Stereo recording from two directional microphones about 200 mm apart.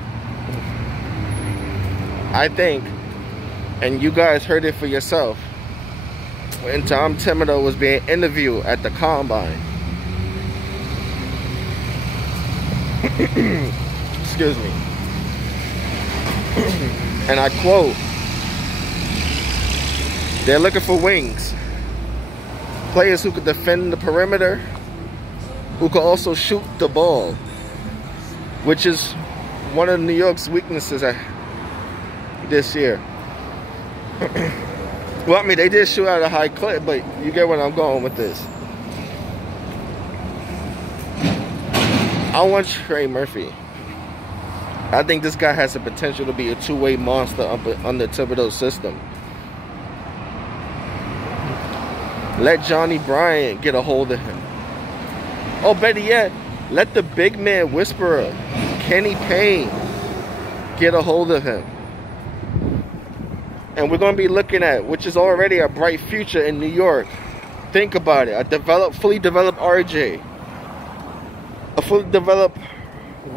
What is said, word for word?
I think, and you guys heard it for yourself, when Tom Thibodeau was being interviewed at the Combine. Excuse me. And I quote, they're looking for wings. Players who could defend the perimeter, who could also shoot the ball, which is one of New York's weaknesses this year. Well, I mean, they did shoot at a high clip, but you get where I'm going with this. I want Trey Murphy. I think this guy has the potential to be a two-way monster under Thibodeau's system. Let Johnny Bryant get a hold of him. Oh, better yet, let the big man whisperer, Kenny Payne, get a hold of him. And we're going to be looking at, which is already a bright future in New York. Think about it. A developed, fully developed R J. A fully developed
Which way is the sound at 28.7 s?
10° left (ahead or behind).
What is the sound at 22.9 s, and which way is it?
Speech, 15° left (ahead or behind).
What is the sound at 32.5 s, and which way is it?
Speech, 10° left (ahead or behind).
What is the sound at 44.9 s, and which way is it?
Speech, 15° left (ahead or behind).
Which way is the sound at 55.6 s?
10° left (ahead or behind).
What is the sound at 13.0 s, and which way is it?
Speech, 10° left (ahead or behind).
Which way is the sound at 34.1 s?
15° left (ahead or behind).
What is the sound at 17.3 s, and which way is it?
Speech, centre (ahead or behind).